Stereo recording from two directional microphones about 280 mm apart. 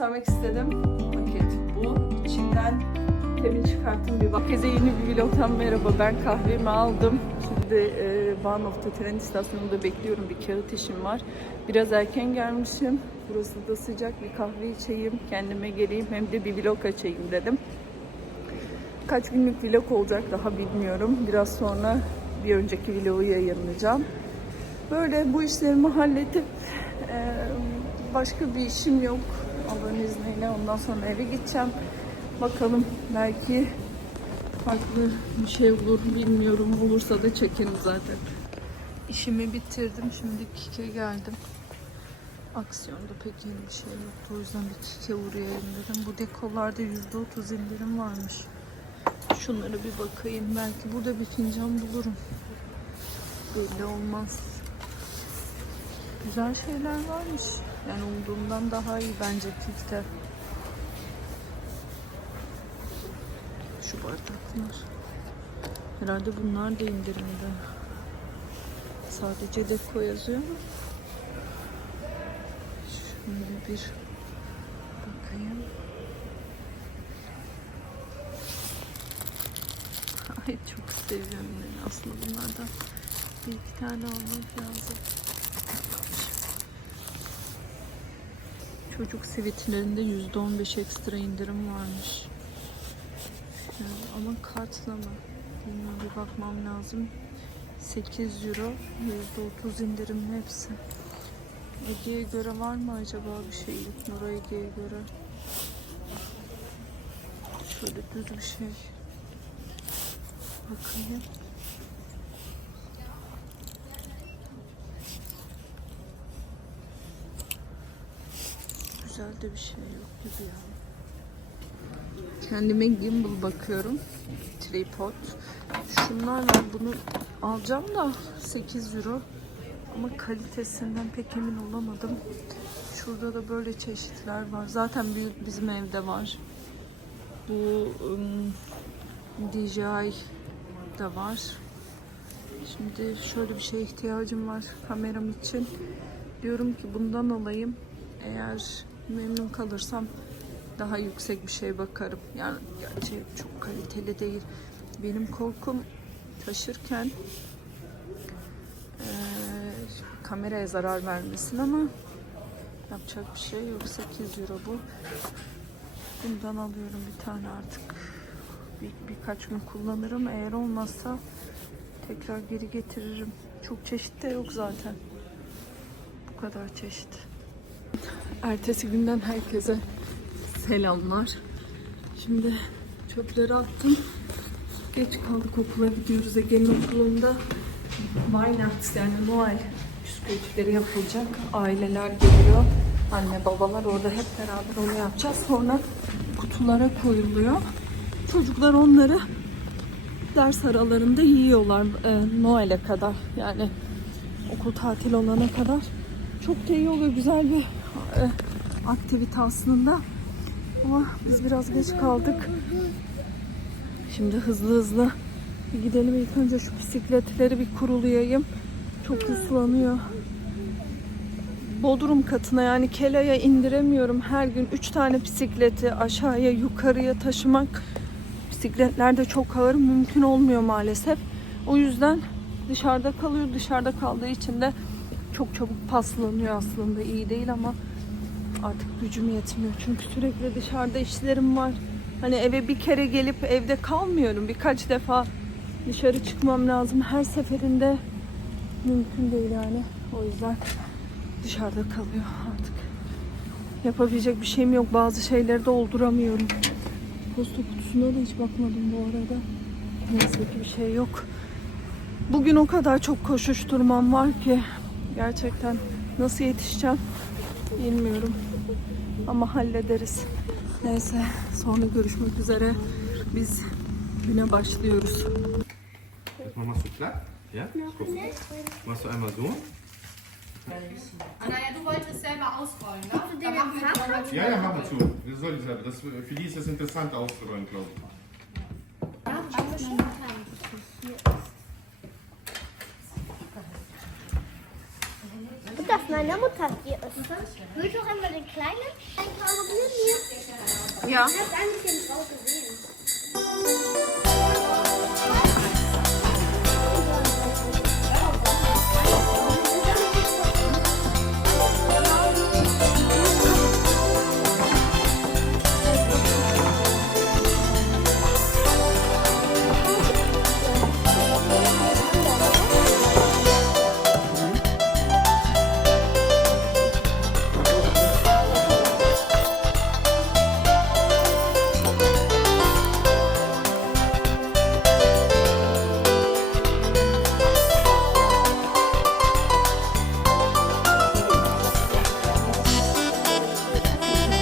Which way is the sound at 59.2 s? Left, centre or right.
Centre.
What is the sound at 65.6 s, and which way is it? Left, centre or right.
Speech, centre.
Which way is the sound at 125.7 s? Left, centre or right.
Centre.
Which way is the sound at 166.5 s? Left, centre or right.
Centre.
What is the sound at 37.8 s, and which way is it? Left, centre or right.
Speech, left.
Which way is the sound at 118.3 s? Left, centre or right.
Right.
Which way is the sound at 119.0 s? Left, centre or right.
Centre.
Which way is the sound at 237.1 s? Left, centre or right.
Centre.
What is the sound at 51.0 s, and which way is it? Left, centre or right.
Speech, centre.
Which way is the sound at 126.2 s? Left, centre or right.
Centre.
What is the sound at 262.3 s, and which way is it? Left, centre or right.
Speech, centre.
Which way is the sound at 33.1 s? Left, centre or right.
Centre.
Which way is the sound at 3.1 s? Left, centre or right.
Centre.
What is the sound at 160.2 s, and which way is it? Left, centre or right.
Speech, centre.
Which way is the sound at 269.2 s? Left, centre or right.
Centre.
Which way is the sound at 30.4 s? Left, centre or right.
Centre.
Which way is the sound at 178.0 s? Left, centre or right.
Centre.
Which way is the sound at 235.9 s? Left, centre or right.
Centre.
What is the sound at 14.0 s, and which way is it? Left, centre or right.
A woman's voice, centre.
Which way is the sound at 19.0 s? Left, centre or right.
Centre.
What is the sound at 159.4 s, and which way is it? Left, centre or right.
Music, centre.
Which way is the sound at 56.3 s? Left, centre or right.
Centre.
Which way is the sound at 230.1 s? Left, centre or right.
Centre.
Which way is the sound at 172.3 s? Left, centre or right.
Centre.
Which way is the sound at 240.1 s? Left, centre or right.
Centre.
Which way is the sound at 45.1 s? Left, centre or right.
Centre.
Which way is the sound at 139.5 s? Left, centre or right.
Centre.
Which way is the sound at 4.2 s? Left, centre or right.
Centre.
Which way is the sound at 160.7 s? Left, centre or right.
Centre.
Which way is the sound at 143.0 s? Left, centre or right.
Centre.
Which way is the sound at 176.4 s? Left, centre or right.
Centre.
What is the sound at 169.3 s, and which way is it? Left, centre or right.
Speech, centre.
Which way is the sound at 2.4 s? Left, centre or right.
Centre.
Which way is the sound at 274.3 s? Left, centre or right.
Left.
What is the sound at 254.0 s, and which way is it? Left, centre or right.
Speech, centre.